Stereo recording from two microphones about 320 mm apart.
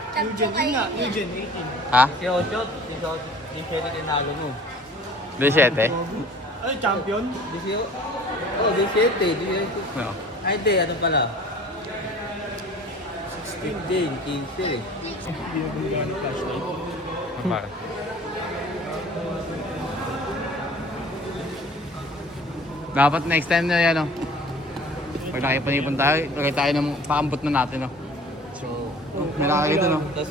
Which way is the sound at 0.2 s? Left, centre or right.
Right.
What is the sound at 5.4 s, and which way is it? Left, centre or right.
A man's voice, centre.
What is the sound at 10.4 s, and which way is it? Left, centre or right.
Speech, left.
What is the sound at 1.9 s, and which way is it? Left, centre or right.
A man's voice, centre.